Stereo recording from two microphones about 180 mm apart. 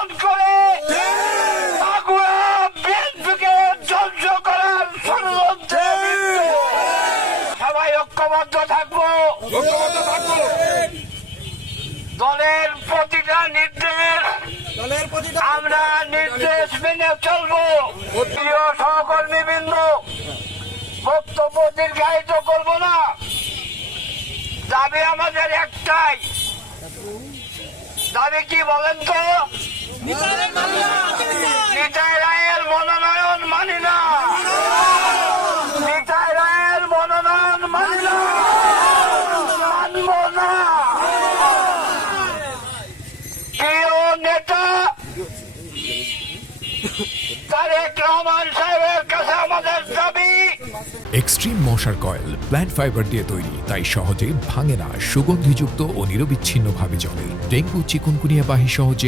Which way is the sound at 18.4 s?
10° right (ahead or behind).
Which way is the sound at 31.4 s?
35° left (ahead or behind).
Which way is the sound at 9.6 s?
40° right (ahead or behind).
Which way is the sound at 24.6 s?
15° right (ahead or behind).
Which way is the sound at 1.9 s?
20° right (ahead or behind).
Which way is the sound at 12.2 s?
20° right (ahead or behind).